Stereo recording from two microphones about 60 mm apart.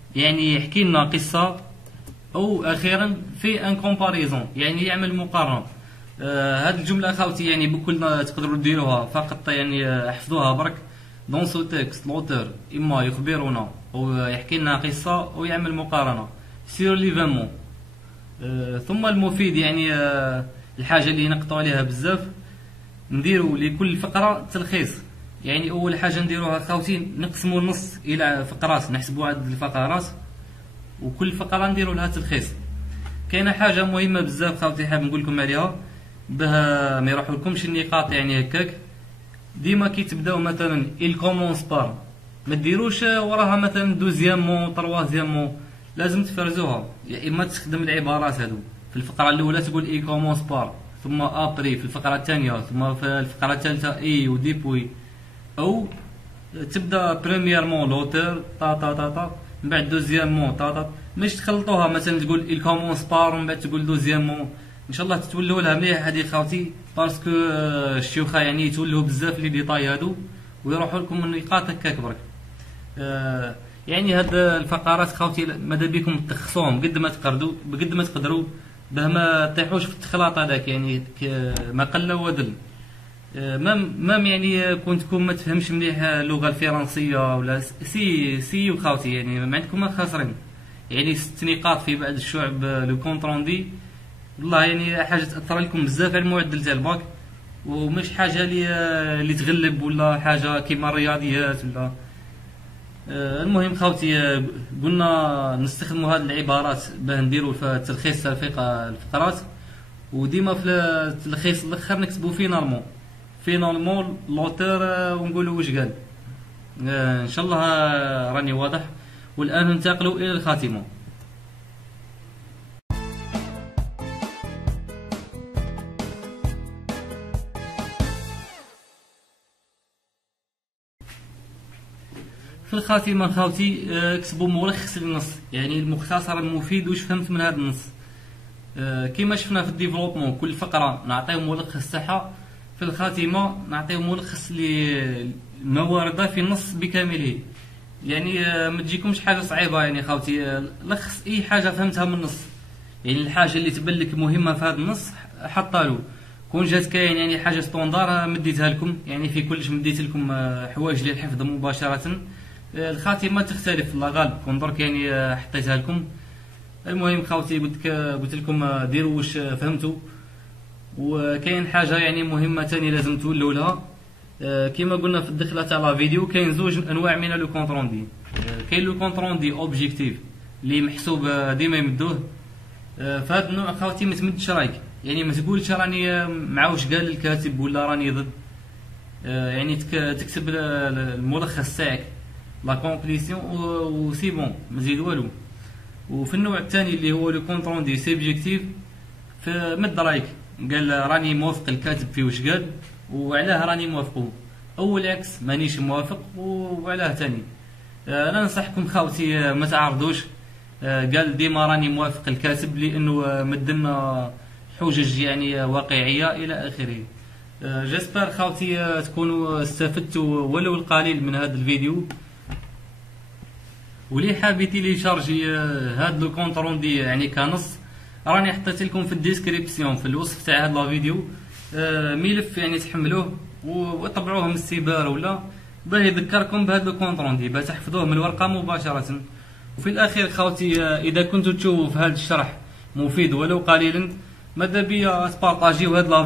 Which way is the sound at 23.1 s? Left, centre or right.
Centre.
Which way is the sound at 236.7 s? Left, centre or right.
Centre.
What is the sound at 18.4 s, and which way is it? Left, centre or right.
A man's voice, centre.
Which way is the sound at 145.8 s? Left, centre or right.
Centre.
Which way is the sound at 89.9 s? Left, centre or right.
Centre.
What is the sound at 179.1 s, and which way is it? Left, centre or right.
A man's voice, centre.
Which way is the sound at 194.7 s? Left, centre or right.
Centre.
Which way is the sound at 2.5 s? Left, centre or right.
Centre.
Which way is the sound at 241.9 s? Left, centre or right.
Centre.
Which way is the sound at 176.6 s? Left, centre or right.
Centre.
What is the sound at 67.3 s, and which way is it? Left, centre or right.
A man's voice, centre.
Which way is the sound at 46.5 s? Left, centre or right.
Centre.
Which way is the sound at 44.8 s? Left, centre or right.
Centre.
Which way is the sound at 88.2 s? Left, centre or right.
Centre.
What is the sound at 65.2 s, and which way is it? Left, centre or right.
A man's voice, centre.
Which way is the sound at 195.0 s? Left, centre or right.
Centre.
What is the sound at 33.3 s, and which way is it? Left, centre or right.
A man's voice, centre.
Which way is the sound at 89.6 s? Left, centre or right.
Centre.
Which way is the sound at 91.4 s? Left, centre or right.
Centre.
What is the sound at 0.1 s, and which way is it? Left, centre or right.
A man's voice, centre.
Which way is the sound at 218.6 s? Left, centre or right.
Centre.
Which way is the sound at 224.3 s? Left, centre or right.
Centre.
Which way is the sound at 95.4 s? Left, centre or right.
Centre.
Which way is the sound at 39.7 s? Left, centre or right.
Centre.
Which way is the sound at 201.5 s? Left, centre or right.
Centre.